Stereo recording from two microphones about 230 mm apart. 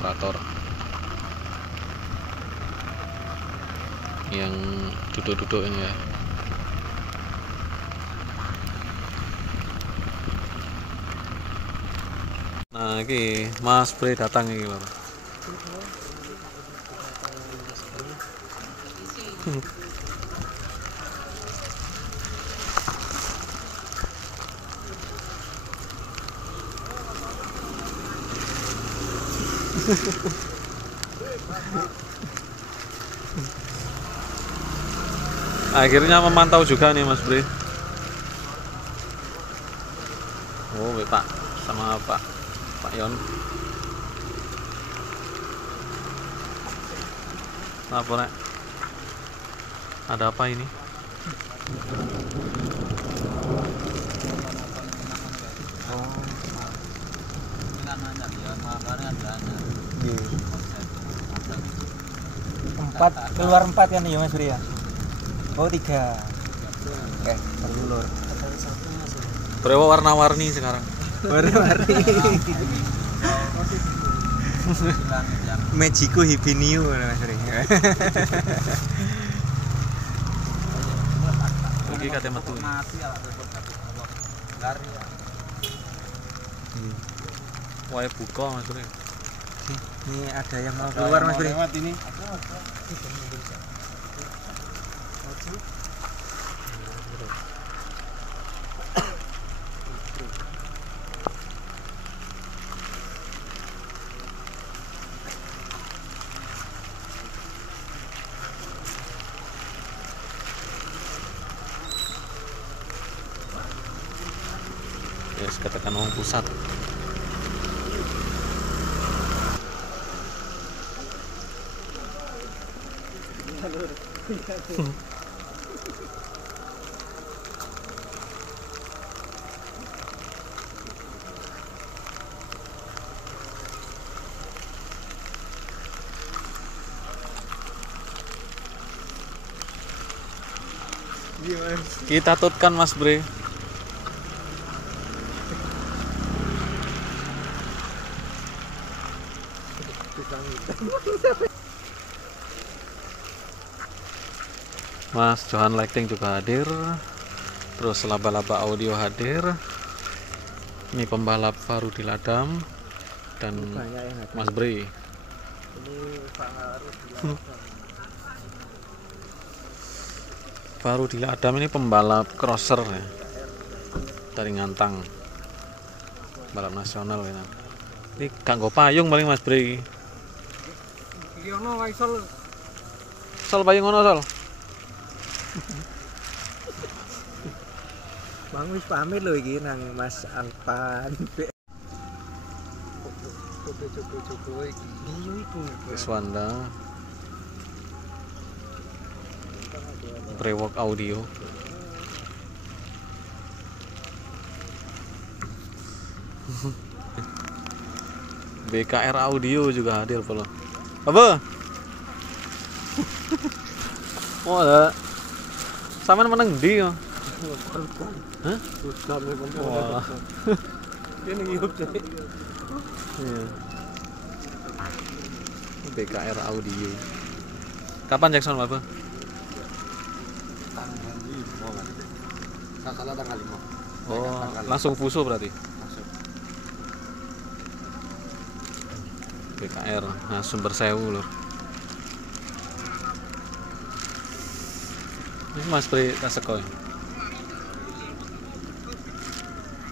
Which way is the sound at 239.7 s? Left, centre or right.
Centre.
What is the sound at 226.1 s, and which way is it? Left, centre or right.
Speech, right.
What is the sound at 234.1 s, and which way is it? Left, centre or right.
Speech, centre.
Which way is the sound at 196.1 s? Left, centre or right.
Right.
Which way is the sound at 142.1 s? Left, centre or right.
Centre.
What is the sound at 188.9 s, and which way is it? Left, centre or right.
Speech, right.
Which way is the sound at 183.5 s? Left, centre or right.
Centre.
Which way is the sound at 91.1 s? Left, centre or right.
Right.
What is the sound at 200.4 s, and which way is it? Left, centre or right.
Speech, centre.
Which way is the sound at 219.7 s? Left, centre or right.
Right.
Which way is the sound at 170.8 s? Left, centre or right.
Centre.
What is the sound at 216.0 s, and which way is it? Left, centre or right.
Speech, right.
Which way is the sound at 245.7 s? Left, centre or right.
Right.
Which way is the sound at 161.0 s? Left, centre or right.
Centre.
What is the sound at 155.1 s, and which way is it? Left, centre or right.
Speech, centre.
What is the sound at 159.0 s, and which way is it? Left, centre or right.
A man's voice, centre.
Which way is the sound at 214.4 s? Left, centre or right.
Right.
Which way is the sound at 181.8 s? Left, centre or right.
Centre.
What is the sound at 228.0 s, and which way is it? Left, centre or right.
Speech, right.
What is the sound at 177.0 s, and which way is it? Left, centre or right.
Speech, right.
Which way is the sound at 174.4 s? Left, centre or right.
Centre.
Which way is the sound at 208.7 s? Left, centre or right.
Centre.